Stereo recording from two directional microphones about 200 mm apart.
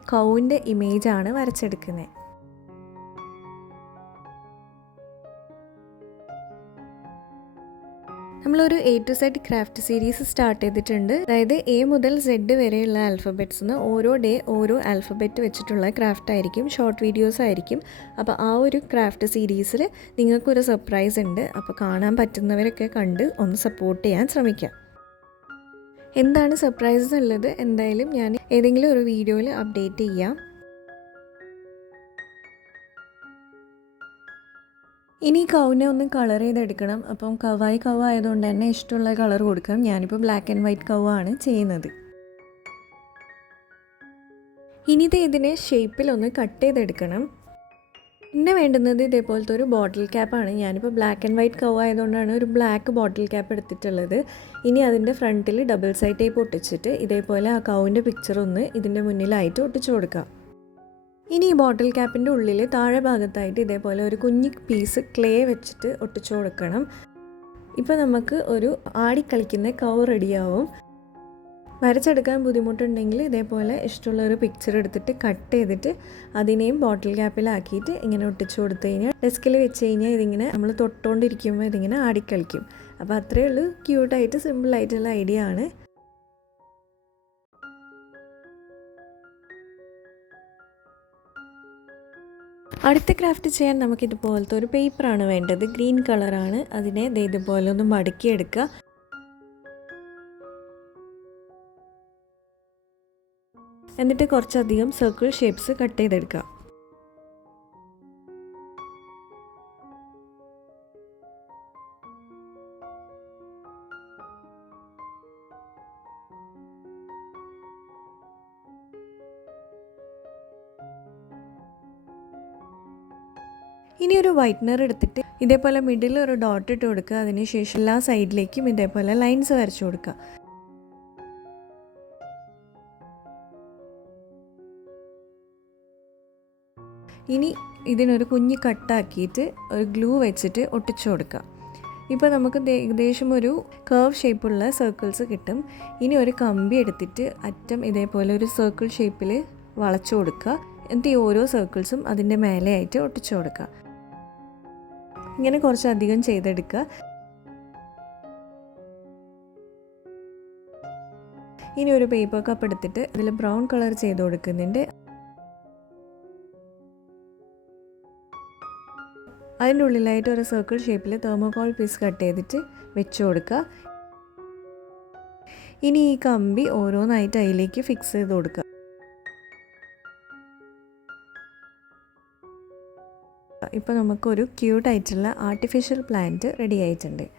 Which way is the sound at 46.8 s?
40° left (ahead or behind).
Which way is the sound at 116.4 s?
5° left (ahead or behind).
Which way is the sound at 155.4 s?
35° left (ahead or behind).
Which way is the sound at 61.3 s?
45° left (ahead or behind).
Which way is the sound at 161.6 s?
35° left (ahead or behind).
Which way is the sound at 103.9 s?
35° left (ahead or behind).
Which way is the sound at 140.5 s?
40° left (ahead or behind).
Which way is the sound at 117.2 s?
Centre (ahead or behind).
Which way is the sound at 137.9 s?
40° left (ahead or behind).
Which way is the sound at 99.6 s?
Centre (ahead or behind).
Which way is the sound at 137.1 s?
40° left (ahead or behind).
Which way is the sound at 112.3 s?
Centre (ahead or behind).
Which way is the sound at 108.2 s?
Centre (ahead or behind).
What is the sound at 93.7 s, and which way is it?
Speech, 35° left (ahead or behind).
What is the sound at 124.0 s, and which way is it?
A woman's voice, 40° left (ahead or behind).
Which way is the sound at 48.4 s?
45° left (ahead or behind).